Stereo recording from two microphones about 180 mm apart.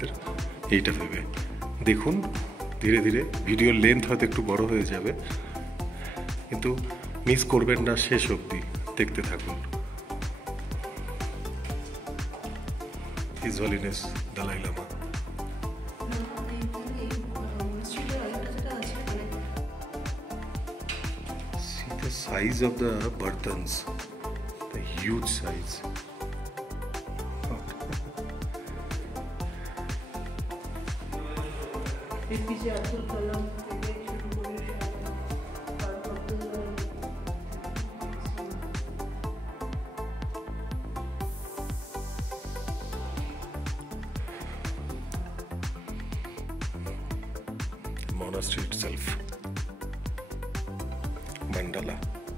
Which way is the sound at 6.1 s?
Centre (ahead or behind).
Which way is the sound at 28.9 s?
Centre (ahead or behind).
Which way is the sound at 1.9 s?
5° left (ahead or behind).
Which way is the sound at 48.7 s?
10° left (ahead or behind).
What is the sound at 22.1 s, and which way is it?
Speech, 20° left (ahead or behind).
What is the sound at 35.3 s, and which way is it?
Music, centre (ahead or behind).